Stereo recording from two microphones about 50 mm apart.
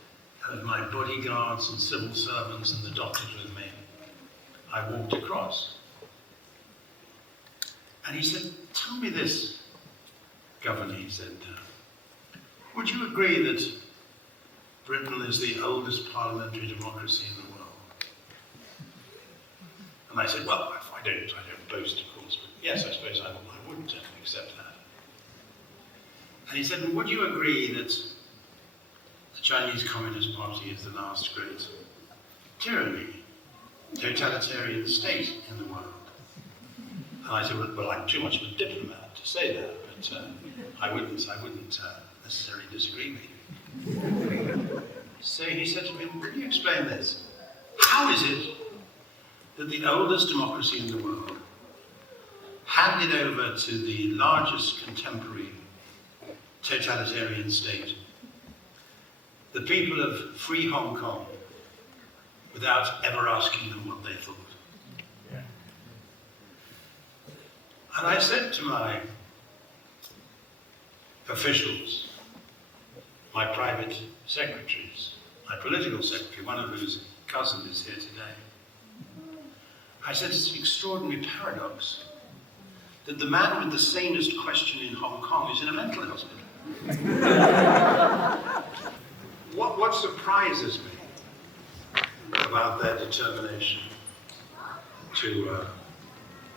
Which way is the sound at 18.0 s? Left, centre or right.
Left.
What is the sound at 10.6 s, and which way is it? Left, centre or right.
A man's voice, left.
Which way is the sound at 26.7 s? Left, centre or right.
Left.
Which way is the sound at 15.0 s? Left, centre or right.
Left.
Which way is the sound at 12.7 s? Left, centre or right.
Left.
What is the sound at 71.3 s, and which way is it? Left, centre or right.
A man's voice, left.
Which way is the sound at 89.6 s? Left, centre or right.
Left.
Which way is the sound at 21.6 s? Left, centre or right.
Left.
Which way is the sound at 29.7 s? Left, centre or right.
Left.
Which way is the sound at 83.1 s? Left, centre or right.
Left.